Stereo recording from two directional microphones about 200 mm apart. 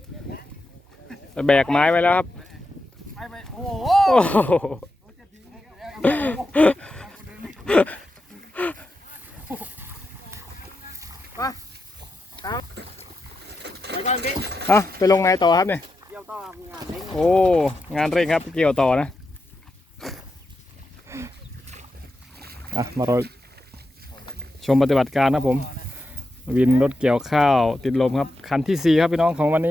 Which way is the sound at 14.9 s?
15° left (ahead or behind).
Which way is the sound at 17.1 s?
5° left (ahead or behind).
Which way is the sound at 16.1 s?
5° right (ahead or behind).